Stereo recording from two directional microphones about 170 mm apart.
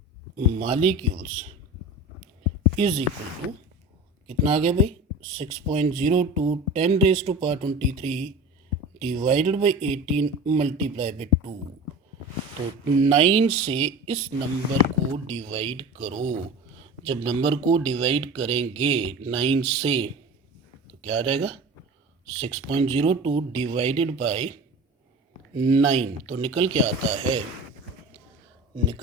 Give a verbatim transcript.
Molecules is equal to कितना आ गया भाई, six point zero two ten raise to power twenty three divided by eighteen multiply by two. तो nine से इस number को divide करो। जब नंबर को डिवाइड करेंगे नाइन से तो क्या आ जाएगा, six point zero two divided by nine, तो निकल के आता है निकल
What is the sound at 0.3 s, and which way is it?
Speech, 35° right (ahead or behind).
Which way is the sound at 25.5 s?
35° right (ahead or behind).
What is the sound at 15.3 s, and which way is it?
Speech, 40° right (ahead or behind).